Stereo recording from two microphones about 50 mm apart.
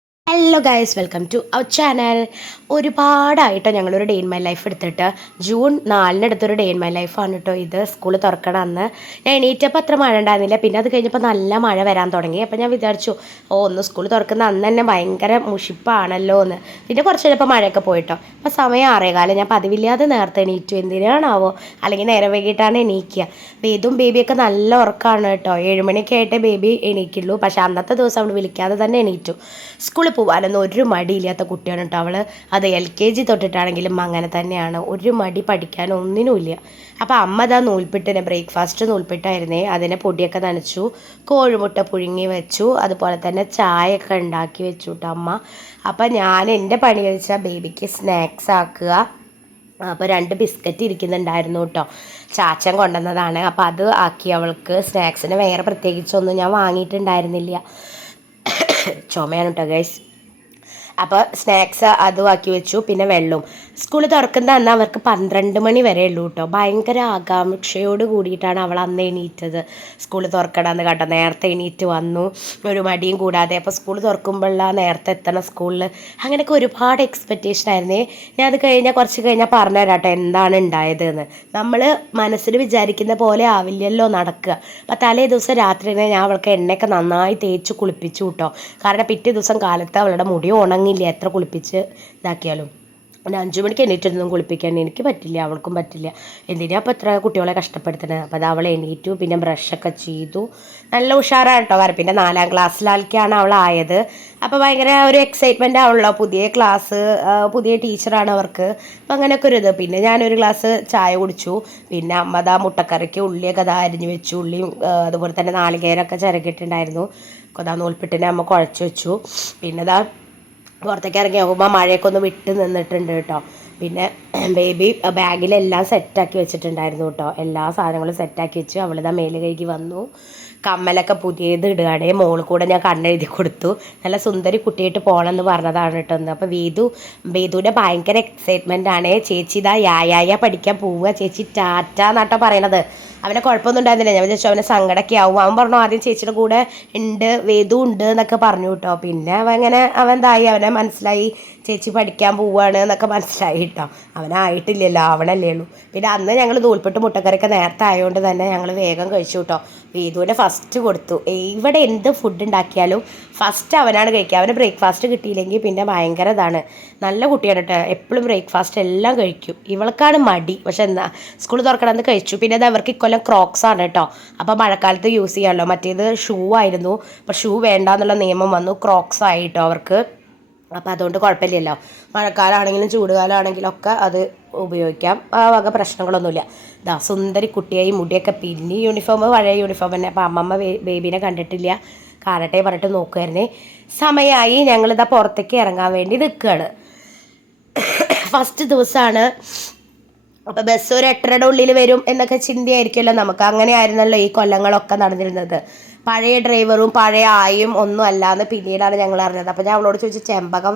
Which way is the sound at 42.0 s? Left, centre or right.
Right.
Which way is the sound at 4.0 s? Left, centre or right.
Right.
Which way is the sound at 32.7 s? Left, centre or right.
Right.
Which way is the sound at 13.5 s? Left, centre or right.
Centre.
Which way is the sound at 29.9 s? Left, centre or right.
Centre.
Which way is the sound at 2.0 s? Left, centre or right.
Right.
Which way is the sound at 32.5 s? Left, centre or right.
Centre.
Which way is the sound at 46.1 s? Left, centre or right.
Right.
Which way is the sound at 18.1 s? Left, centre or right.
Centre.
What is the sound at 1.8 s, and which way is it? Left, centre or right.
Speech, centre.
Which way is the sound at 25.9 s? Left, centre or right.
Right.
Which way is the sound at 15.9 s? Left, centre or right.
Right.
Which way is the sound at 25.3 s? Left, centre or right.
Right.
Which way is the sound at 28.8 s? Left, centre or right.
Right.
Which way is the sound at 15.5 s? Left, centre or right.
Centre.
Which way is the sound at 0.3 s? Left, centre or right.
Right.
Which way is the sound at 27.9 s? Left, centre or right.
Centre.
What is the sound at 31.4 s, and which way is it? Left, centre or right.
A woman's voice, centre.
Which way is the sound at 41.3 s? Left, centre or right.
Centre.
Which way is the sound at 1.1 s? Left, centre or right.
Centre.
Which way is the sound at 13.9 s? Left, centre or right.
Right.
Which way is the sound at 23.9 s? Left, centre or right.
Right.